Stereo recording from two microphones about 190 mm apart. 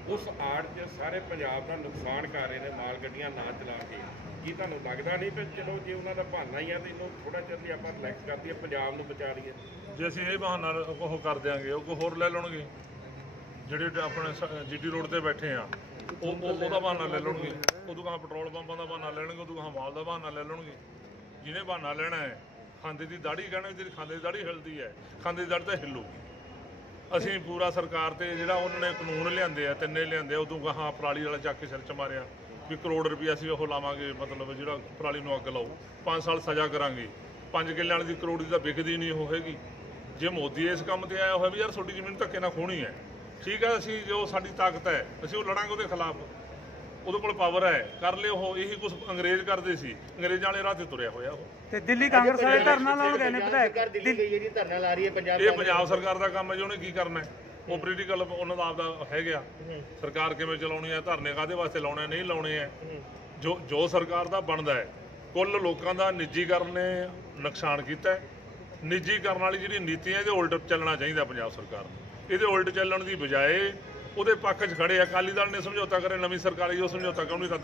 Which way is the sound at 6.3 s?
50° right (ahead or behind).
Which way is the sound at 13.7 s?
5° right (ahead or behind).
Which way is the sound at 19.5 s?
5° right (ahead or behind).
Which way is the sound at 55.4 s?
Centre (ahead or behind).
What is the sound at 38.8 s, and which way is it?
A man's voice, 5° right (ahead or behind).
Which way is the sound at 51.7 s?
10° left (ahead or behind).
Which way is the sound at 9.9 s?
10° right (ahead or behind).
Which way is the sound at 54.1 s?
45° right (ahead or behind).